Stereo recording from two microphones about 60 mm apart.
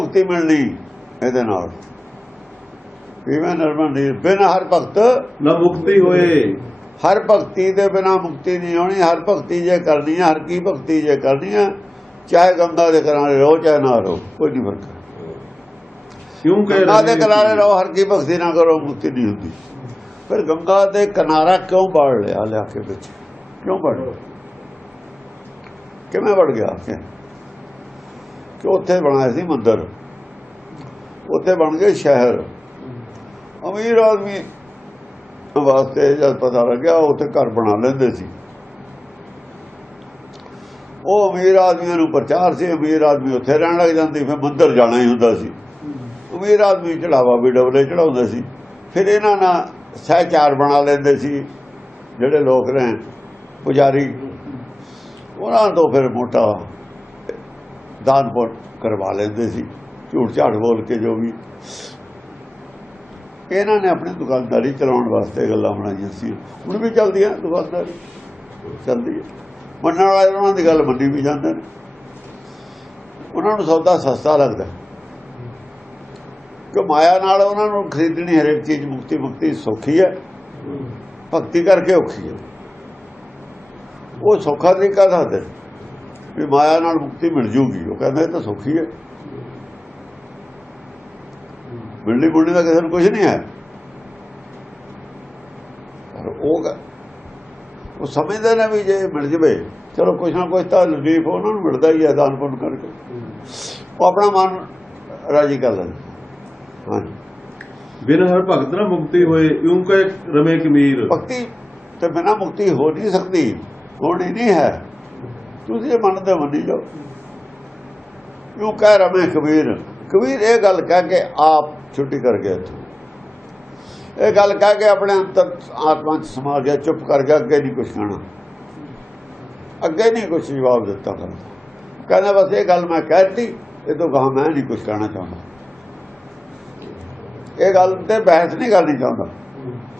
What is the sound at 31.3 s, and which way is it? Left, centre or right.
A man's voice, centre.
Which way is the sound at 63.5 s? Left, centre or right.
Centre.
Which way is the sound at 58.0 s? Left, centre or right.
Centre.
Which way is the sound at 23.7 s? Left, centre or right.
Centre.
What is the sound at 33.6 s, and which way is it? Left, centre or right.
A man's voice, centre.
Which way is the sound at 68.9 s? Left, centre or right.
Centre.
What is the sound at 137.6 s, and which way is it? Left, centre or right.
A man's voice, centre.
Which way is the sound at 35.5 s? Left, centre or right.
Centre.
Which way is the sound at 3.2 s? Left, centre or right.
Centre.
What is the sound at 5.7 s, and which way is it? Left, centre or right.
A man's voice, left.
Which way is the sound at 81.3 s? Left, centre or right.
Centre.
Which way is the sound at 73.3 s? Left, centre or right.
Centre.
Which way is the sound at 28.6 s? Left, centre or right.
Centre.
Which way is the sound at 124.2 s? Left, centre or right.
Centre.